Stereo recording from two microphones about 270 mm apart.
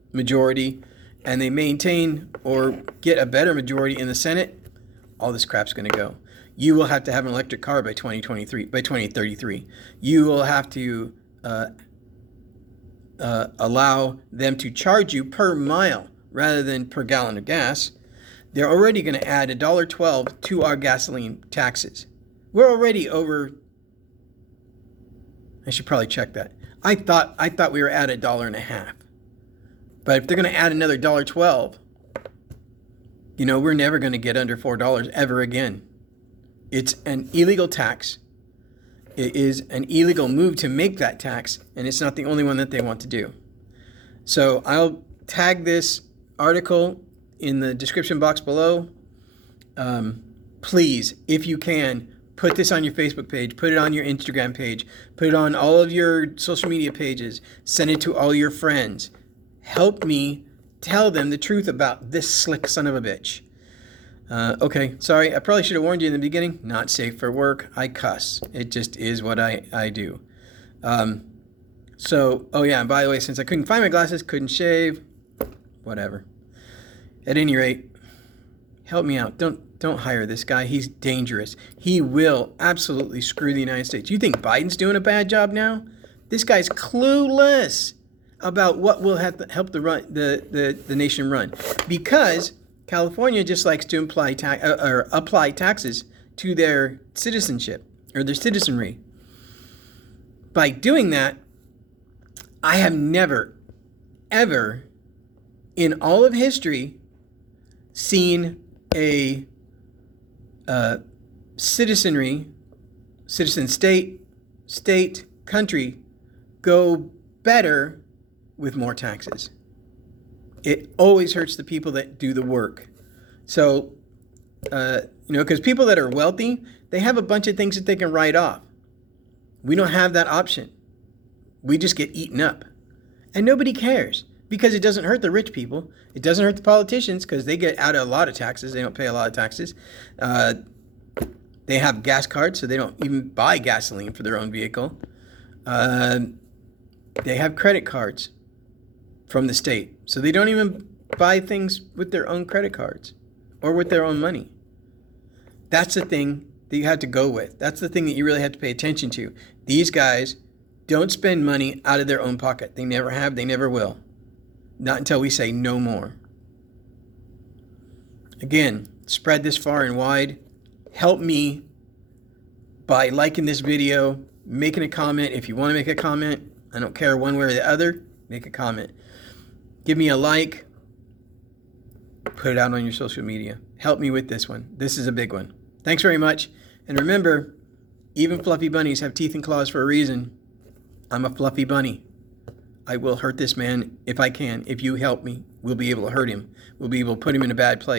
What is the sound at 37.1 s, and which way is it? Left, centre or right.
Speech, right.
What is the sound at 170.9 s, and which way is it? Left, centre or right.
A woman's voice, right.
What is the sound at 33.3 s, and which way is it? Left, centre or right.
Speech, right.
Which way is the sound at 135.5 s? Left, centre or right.
Right.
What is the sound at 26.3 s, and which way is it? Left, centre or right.
A man's voice, right.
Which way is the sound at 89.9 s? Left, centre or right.
Right.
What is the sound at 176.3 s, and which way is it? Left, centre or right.
Speech, right.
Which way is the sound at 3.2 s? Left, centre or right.
Centre.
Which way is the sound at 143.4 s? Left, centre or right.
Centre.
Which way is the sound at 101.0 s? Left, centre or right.
Right.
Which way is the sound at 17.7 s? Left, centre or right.
Centre.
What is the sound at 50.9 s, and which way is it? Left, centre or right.
Speech, centre.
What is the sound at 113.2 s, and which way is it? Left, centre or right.
Speech, centre.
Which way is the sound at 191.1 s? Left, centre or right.
Right.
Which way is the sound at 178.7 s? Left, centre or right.
Right.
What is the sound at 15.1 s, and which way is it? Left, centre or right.
A man's voice, right.